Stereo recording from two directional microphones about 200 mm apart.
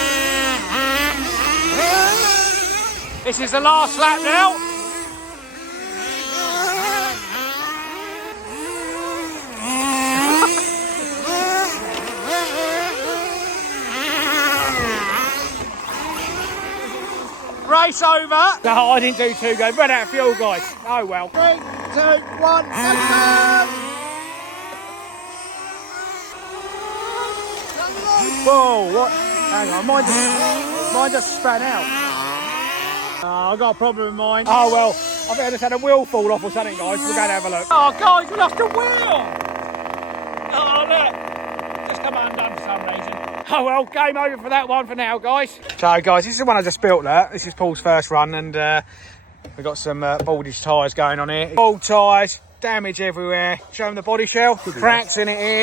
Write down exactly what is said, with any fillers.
This is the last lap now. Race over. No, I didn't do too good. Ran out of fuel, guys. Oh well. Three, two, one, and whoa, what? Hang on, mine just, mine just span out. Oh, I've got a problem with mine. Oh well, I think I just had a wheel fall off or something, guys. We're going to have a look. Oh, guys, we lost a wheel. Oh, look. Just come undone for some reason. Oh well, game over for that one for now, guys. So, guys, this is the one I just built there. This is Paul's first run, and uh, we've got some uh, Baldage tyres going on here. Bald tyres, damage everywhere. Show them the body shell. Cracks in it here.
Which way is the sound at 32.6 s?
40° left (ahead or behind).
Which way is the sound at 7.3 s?
30° left (ahead or behind).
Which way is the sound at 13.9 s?
5° left (ahead or behind).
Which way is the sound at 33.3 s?
20° right (ahead or behind).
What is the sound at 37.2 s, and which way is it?
Speech, 15° left (ahead or behind).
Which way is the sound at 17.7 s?
15° left (ahead or behind).